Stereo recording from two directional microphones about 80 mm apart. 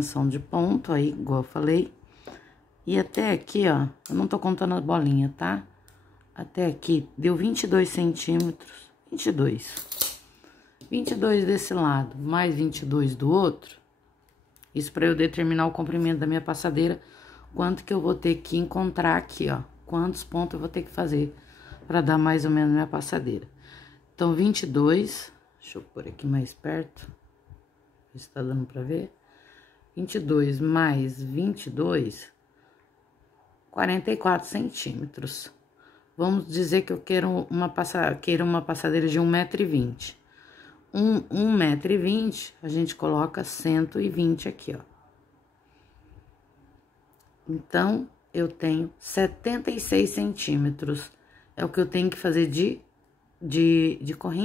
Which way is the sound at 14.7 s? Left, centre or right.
Left.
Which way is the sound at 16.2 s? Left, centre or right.
Left.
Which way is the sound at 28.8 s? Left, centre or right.
Left.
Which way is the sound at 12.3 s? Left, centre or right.
Left.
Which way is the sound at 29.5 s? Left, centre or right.
Left.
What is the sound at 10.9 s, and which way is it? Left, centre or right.
Speech, left.